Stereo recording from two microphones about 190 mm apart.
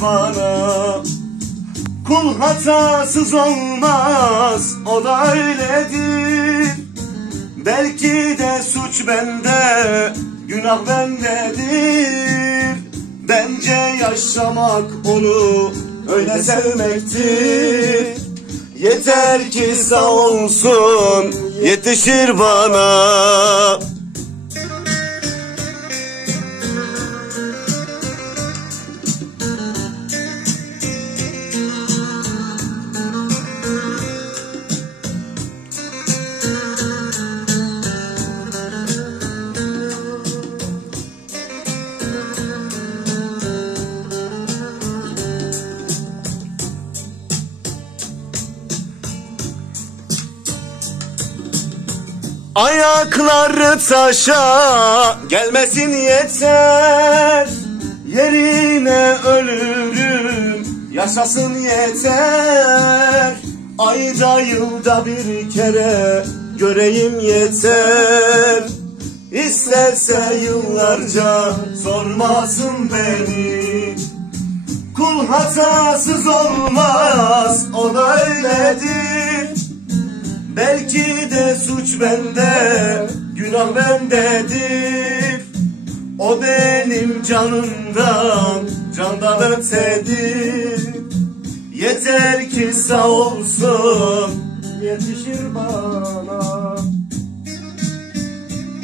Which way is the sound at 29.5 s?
30° left (ahead or behind).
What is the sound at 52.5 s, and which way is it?
Music, centre (ahead or behind).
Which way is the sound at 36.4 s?
30° left (ahead or behind).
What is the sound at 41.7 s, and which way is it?
Music, 10° right (ahead or behind).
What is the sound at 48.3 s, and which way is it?
Music, centre (ahead or behind).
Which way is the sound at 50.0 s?
20° right (ahead or behind).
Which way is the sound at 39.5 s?
5° right (ahead or behind).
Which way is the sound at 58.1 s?
20° left (ahead or behind).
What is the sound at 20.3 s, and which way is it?
Music, 5° right (ahead or behind).